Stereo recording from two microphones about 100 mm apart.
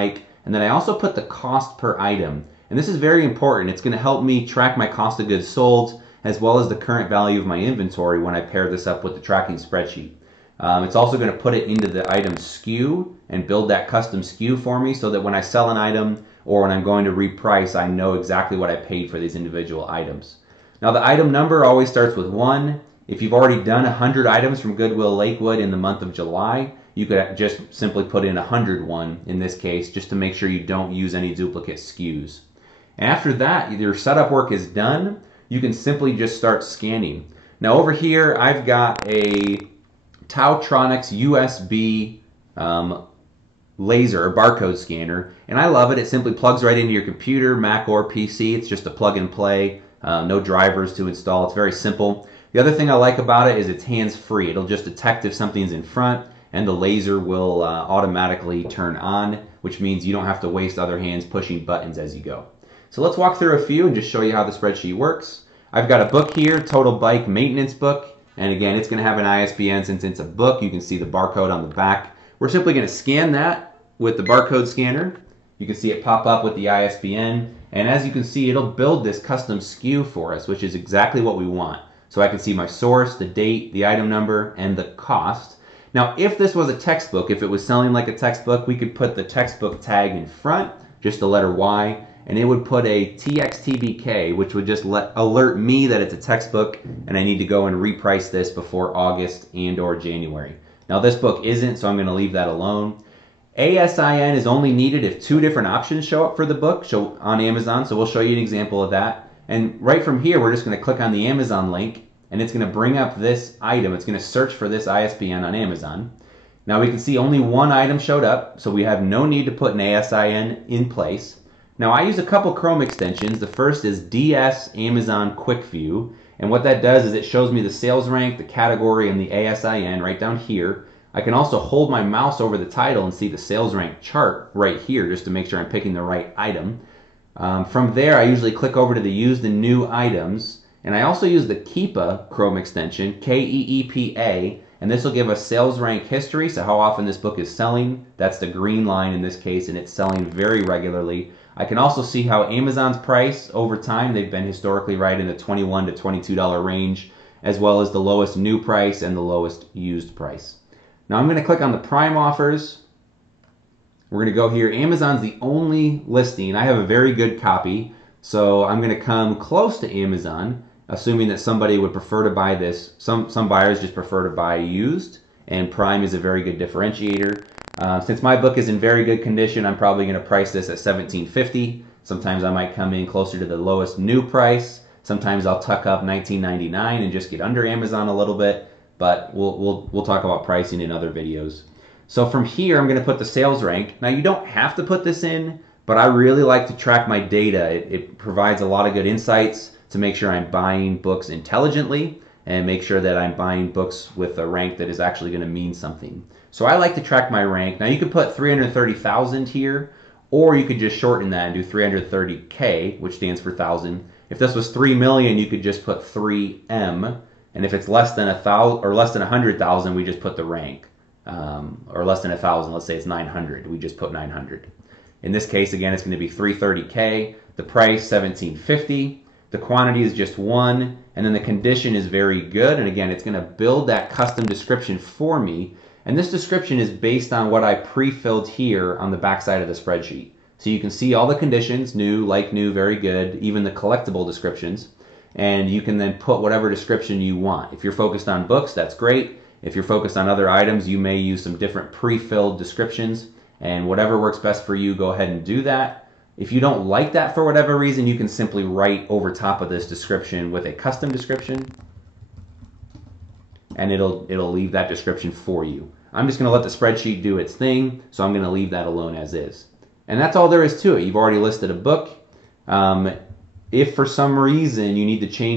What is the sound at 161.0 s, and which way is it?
Speech, 40° right (ahead or behind).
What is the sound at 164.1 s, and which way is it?
Speech, 40° right (ahead or behind).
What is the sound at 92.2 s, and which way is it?
Speech, 40° right (ahead or behind).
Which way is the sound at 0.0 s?
40° right (ahead or behind).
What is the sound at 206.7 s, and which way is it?
Speech, 40° right (ahead or behind).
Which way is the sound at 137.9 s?
40° right (ahead or behind).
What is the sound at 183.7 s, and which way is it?
Speech, 40° right (ahead or behind).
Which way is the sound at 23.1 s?
40° right (ahead or behind).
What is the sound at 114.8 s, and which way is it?
Speech, 40° right (ahead or behind).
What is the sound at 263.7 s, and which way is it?
Speech, 40° right (ahead or behind).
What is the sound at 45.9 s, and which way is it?
Speech, 40° right (ahead or behind).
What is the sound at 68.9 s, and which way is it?
Speech, 40° right (ahead or behind).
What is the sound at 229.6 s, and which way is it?
Speech, 35° right (ahead or behind).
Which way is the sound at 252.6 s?
40° right (ahead or behind).